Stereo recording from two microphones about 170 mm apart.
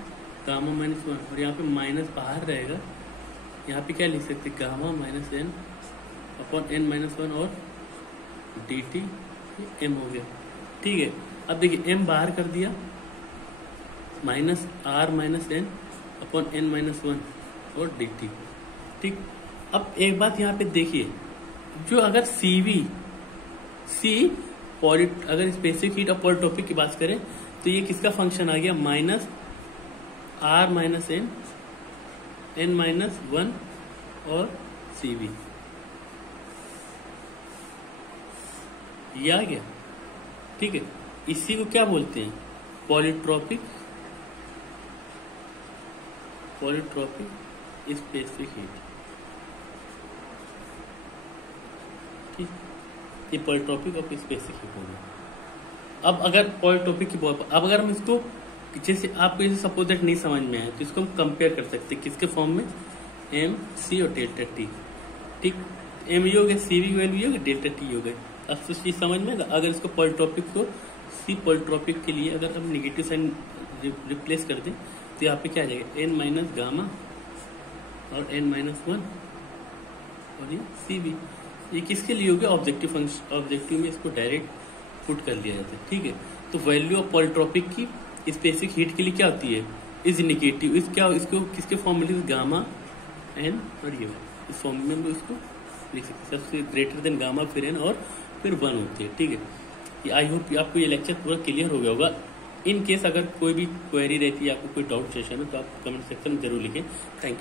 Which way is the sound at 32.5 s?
65° left (ahead or behind).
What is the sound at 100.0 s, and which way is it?
A man's voice, 55° left (ahead or behind).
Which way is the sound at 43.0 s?
60° left (ahead or behind).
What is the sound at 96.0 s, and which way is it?
A man's voice, 60° left (ahead or behind).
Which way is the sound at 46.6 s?
65° left (ahead or behind).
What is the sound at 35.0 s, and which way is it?
A man's voice, 65° left (ahead or behind).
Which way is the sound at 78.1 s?
65° left (ahead or behind).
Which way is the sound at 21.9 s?
75° left (ahead or behind).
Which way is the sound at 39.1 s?
60° left (ahead or behind).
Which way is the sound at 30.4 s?
65° left (ahead or behind).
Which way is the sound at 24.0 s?
70° left (ahead or behind).